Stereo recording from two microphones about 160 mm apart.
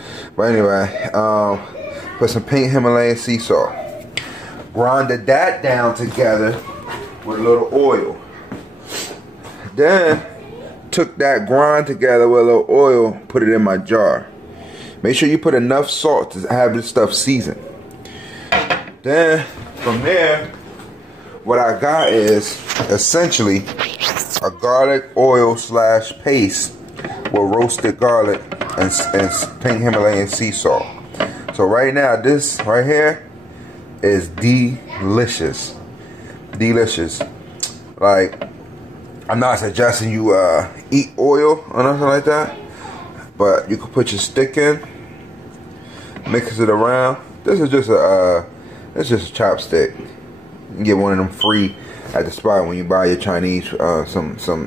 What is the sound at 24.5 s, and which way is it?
Speech, centre (ahead or behind).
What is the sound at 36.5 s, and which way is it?
Speech, 10° left (ahead or behind).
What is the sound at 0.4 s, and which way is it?
Speech, 5° right (ahead or behind).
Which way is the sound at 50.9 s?
10° left (ahead or behind).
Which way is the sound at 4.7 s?
Centre (ahead or behind).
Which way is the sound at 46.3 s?
5° left (ahead or behind).